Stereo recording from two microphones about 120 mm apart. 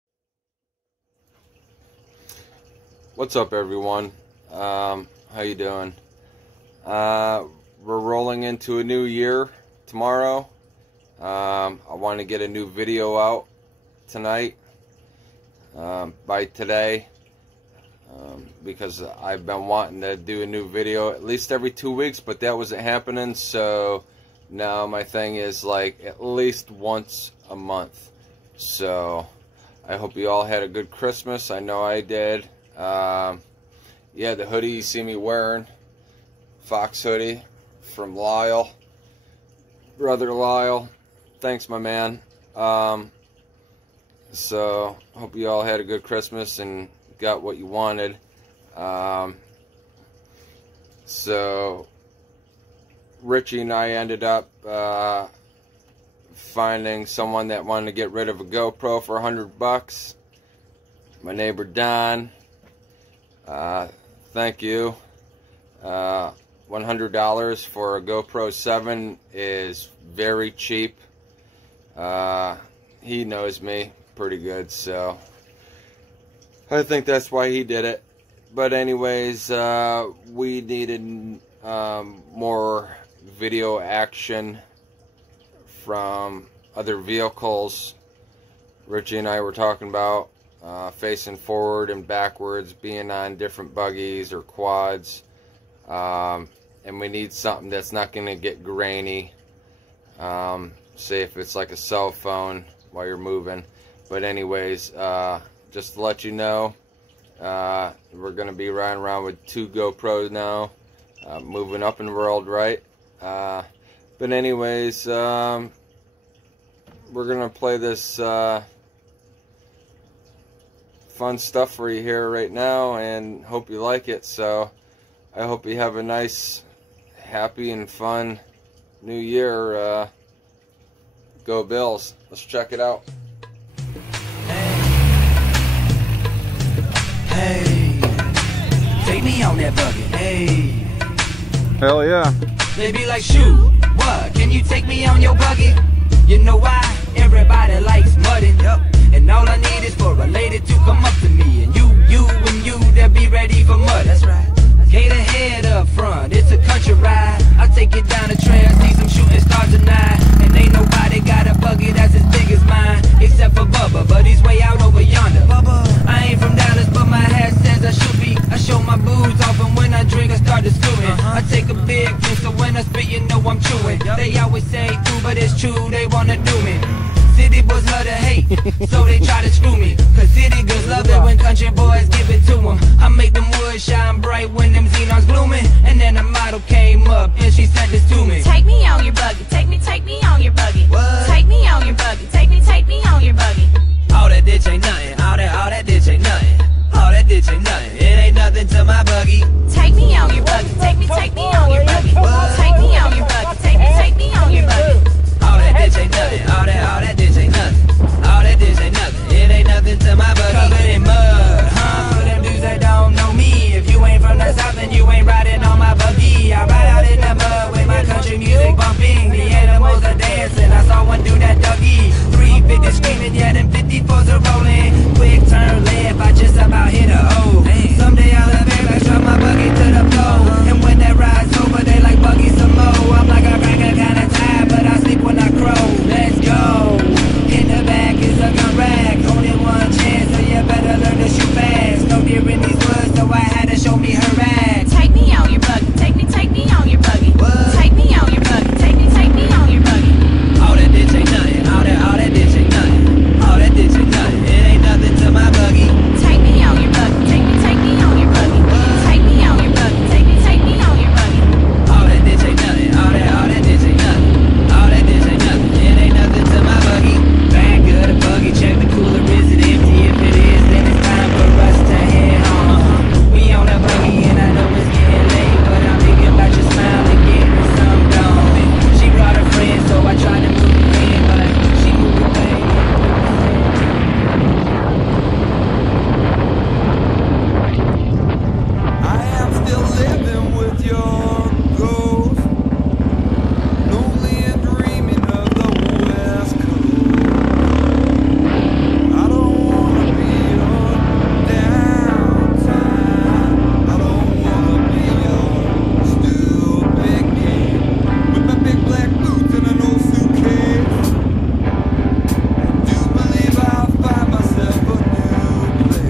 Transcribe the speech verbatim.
What's up, everyone? Um, how you doing? Uh, we're rolling into a new year tomorrow. Um, I want to get a new video out tonight, um, by today, um, because I've been wanting to do a new video at least every two weeks, but that wasn't happening. So now my thing is like at least once a month. So I hope you all had a good Christmas. I know I did. Um, yeah, the hoodie you see me wearing, Fox hoodie from Lyle, brother Lyle. Thanks, my man. Um, so hope you all had a good Christmas and got what you wanted. Um, so Richie and I ended up uh, finding someone that wanted to get rid of a GoPro for a hundred bucks. My neighbor Don. Uh, thank you. Uh, one hundred dollars for a GoPro seven is very cheap. Uh, he knows me pretty good, so I think that's why he did it. But anyways, uh, we needed um, more video action from other vehicles. Richie and I were talking about Uh, facing forward and backwards, being on different buggies or quads, um, and we need something that's not going to get grainy, um, say if it's like a cell phone while you're moving. But anyways, uh, just to let you know, uh, we're going to be riding around with two GoPros now, uh, moving up in the world, right? Uh, but anyways, um, we're going to play this uh, fun stuff for you here right now, and hope you like it. So I hope you have a nice, happy and fun new year. Uh, go Bills. Let's check it out. Hey, hey, take me on that bucket. Hey, hell yeah. They be like, shoot, what, can you take me on your bucket? You know why? Everybody likes mudding. Yep. And all I need is for a lady to come up to me, and you, you, and you, they'll be ready for mud. That's right. Gator head up front, it's a country ride. I'll take it down the trail, see some shooting stars tonight. And ain't nobody got a buggy that's as big as mine, except for Bubba, but he's way out over yonder. Bubba. I ain't from Dallas, but my hat says I should be. I show my booze off, and when I drink, I start to scooting. Uh-huh. I take a big drink, so when I spit, you know I'm chewing. Yep. They always say Ain't true, but it's true, they wanna do me. City boys love to hate, so they try to screw me. Cause city girls love it when country boys give it to them. I make them wood shine bright when them xenons blooming. And then a model came up and she said this to me. Take me on your buggy, take me, take me on your buggy. What? Take me on your buggy, take me, take me on your buggy. All that ditch ain't nothing, all that, all that ditch ain't nothing. All that ditch ain't nothing, it ain't nothing to my buggy. Take me on your buggy, take me, take me on your buggy. What? Take me on your buggy, take me, take me on your buggy. All that ditch ain't nothing, all that, all that ditch ain't nothing. All that ditch ain't nothing, it ain't nothing to my buggy. Covered in mud, huh? For them dudes that don't know me. If you ain't from the south, then you ain't riding on my buggy. I ride out in the mud with my country music bumping. The animals are dancing, I saw one do that Dougie. Three fifty screaming, yeah, them fifty-fours are rolling. Quick turn left, I just about hit a hole. Someday I'll have airbags, drop my buggy to the floor. And when that ride's over, they like buggy some more. I'm like a cracker, kinda tired, but I sleep when I crow. Let's go. In the back is a gun rack. Only one chance, so you better learn to shoot fast. No deer in these woods, so I had to show me her act. Take me on your buggy, take me, take me on your buggy. What? Take me on your buggy, take me, take me on your buggy. All that ditch ain't nothing, all that, all that ditch ain't nothing. All that ditch ain't nothing, it ain't nothing to my buggy. Take me on your buggy, take me, take me on your buggy. What? Take me on your buggy, take me, take me on your buggy. All that ditch ain't nothing, all that, all that ditch ain't nothing. All that ditch ain't nothing, it ain't nothing to my buggy. Back of the buggy, check the cooler, is it empty? If it is, then it's time for us to head home. We on a buggy and I know it's getting late, but I'm thinking about your smile and getting her some gone. She brought her friend, so I tried to move in, but she moved away. I am still living with your ghost, lonely and dreaming of the West Coast. I don't wanna be your downtime. I don't wanna be your stupid game. With my big black boots and an old suitcase, I do believe I'll find myself a new place.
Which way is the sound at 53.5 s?
25° left (ahead or behind).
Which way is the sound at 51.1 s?
25° left (ahead or behind).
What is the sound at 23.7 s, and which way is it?
Speech, 75° right (ahead or behind).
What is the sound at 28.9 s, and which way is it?
Speech, 20° left (ahead or behind).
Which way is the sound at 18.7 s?
75° right (ahead or behind).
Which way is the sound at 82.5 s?
85° right.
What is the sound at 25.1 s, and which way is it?
Speech, 20° left (ahead or behind).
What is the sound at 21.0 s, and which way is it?
Speech, 20° left (ahead or behind).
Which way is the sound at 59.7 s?
90° right.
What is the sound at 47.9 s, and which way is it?
Speech, 75° right (ahead or behind).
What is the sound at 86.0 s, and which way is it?
Speech, 20° left (ahead or behind).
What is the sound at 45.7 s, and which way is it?
Speech, 90° right.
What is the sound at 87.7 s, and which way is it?
Speech, 80° right.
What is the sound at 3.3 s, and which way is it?
Speech, 25° left (ahead or behind).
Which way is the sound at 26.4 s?
85° right.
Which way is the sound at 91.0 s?
25° left (ahead or behind).